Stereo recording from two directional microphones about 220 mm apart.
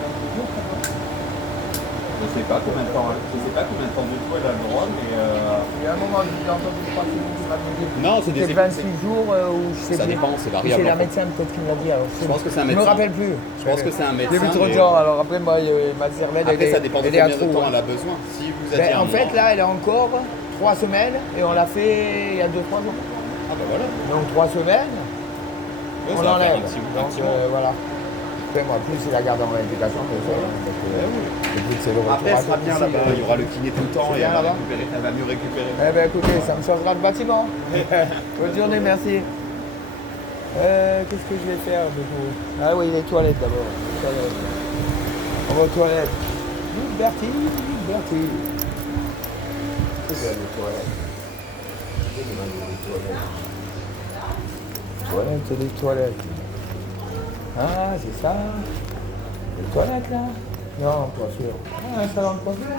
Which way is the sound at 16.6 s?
50° left (ahead or behind).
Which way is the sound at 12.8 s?
45° left (ahead or behind).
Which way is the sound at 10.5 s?
40° left (ahead or behind).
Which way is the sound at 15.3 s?
20° left (ahead or behind).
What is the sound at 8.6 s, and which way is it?
Speech, 5° right (ahead or behind).